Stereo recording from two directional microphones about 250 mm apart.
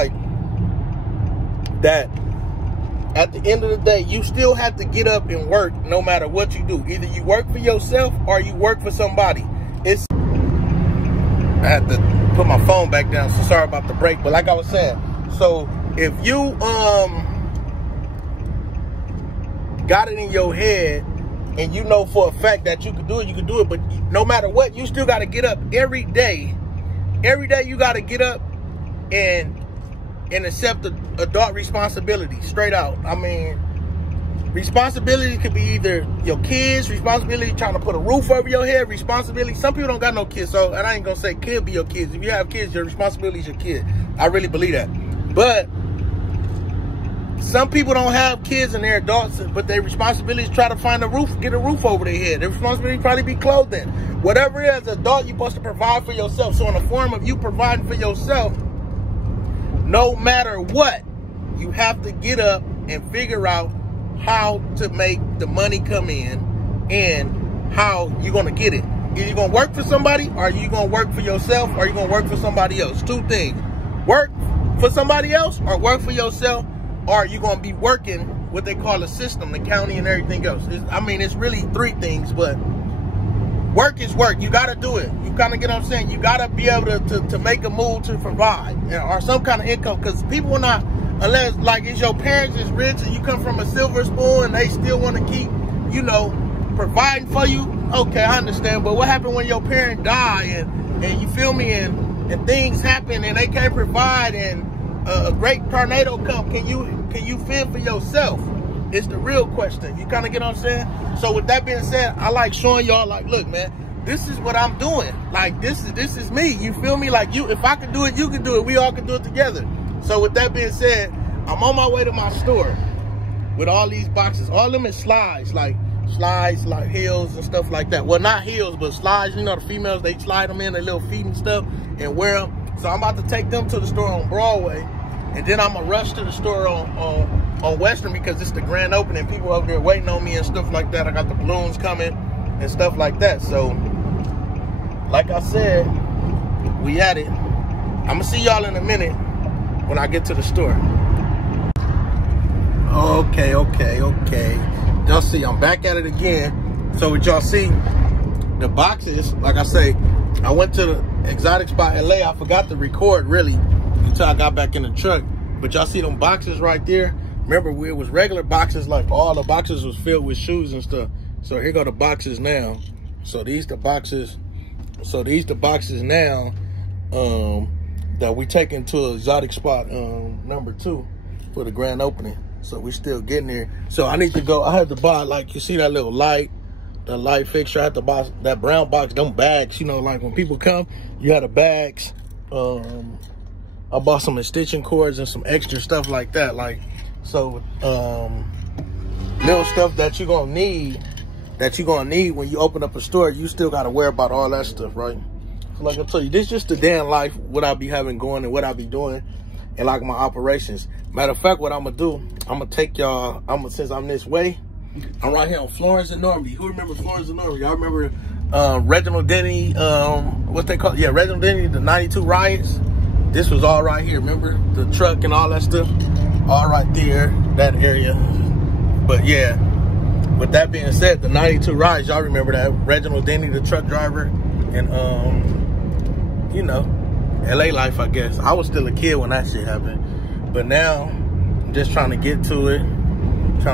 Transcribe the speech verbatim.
like that at the end of the day, you still have to get up and work no matter what you do. Either you work for yourself or you work for somebody. It's I had to put my phone back down, so sorry about the break. But like I was saying, so if you um got it in your head and you know for a fact that you can do it, you can do it. But no matter what, you still got to get up every day. Every day you got to get up and and accept the adult responsibility straight out. I mean, responsibility could be either your kids, responsibility trying to put a roof over your head, responsibility. Some people don't got no kids, so and I ain't gonna say kid be your kids. If you have kids, your responsibility is your kid. I really believe that. But some people don't have kids and they're adults, but their responsibility is try to find a roof, get a roof over their head. Their responsibility probably be clothing. Whatever it is, as an adult, you're supposed to provide for yourself. So in the form of you providing for yourself, no matter what, you have to get up and figure out how to make the money come in and how you're going to get it. Either you're going to work for somebody or you're going to work for yourself or you're going to work for somebody else. Two things. Work for somebody else or work for yourself, or you're going to be working what they call a system, the county and everything else. It's, I mean, it's really three things, but work is work. You got to do it. You kind of get what I'm saying? You got to be able to, to, to make a move to provide, you know, or some kind of income, because people will not, unless like it's your parents is rich and you come from a silver spoon and they still want to keep, you know, providing for you. Okay, I understand. But what happened when your parent die and, and you feel me, and, and things happen and they can't provide and a great tornado come, can you can you fend for yourself? It's the real question. You kind of get what I'm saying? So with that being said, I like showing y'all, like, look, man, this is what I'm doing. Like, this is this is me. You feel me? Like, you, if I can do it, you can do it. We all can do it together. So with that being said, I'm on my way to my store with all these boxes. All of them is slides, like slides, like heels and stuff like that. Well, not heels, but slides. You know, the females, they slide them in their little feet and stuff and wear them. So I'm about to take them to the store on Broadway, and then I'm gonna rush to the store on, on, on Western because it's the grand opening. People over there waiting on me and stuff like that. I got the balloons coming and stuff like that. So, like I said, we at it. I'm gonna see y'all in a minute when I get to the store. Okay, okay, okay. Y'all see, I'm back at it again. So what y'all see, the boxes, like I say, I went to the exotic spot L A. I forgot to record really until I got back in the truck. But y'all see them boxes right there? Remember, it was regular boxes, like all the boxes was filled with shoes and stuff. So here go the boxes now. So these the boxes. So these the boxes now um, that we taking to exotic spot um, number two for the grand opening. So we still getting there. So I need to go. I had to buy, like, you see that little light. The light fixture, I had to buy that brown box, them bags, you know, like when people come, you had the bags. Um, I bought some extension cords and some extra stuff like that. Like, so, um, little stuff that you're going to need, that you're going to need when you open up a store, you still got to worry about all that stuff, right? So like I tell you, this is just the damn life, what I be having going and what I be doing and like my operations. Matter of fact, what I'm going to do, I'm going to take y'all, I'm gonna, since I'm this way, I'm right here on Florence and Normby. Who remembers Florence and Normby? Y'all remember uh, Reginald Denny, um, what they call, yeah, Reginald Denny, the ninety-two riots? This was all right here, remember? The truck and all that stuff, all right there, that area. But yeah, with that being said, the ninety-two riots, y'all remember that? Reginald Denny, the truck driver, and, um, you know, L A life, I guess. I was still a kid when that shit happened. But now, I'm just trying to get to it.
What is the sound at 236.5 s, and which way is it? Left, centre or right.
Speech, centre.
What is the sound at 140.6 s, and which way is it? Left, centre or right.
Speech, centre.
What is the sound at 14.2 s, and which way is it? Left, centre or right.
Speech, centre.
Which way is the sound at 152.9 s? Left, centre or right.
Centre.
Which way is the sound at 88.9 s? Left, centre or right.
Centre.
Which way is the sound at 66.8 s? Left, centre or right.
Centre.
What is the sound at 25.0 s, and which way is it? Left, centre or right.
Speech, centre.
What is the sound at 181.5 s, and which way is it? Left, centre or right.
A man's voice, centre.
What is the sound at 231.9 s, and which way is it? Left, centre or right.
Speech, centre.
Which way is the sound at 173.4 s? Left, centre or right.
Centre.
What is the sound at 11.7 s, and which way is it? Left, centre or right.
Speech, centre.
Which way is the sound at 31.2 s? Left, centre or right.
Centre.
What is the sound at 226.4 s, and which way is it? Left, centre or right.
Speech, centre.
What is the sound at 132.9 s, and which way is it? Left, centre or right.
Speech, centre.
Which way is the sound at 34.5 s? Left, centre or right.
Centre.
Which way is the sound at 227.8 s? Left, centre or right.
Right.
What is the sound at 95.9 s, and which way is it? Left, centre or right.
Speech, centre.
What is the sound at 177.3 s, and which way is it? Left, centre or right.
Vehicle, right.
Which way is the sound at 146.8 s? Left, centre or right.
Centre.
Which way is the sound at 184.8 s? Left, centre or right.
Right.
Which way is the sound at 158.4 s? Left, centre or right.
Right.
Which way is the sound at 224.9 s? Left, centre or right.
Right.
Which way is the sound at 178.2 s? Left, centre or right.
Right.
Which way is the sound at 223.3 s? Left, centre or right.
Centre.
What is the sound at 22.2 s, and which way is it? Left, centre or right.
Speech, centre.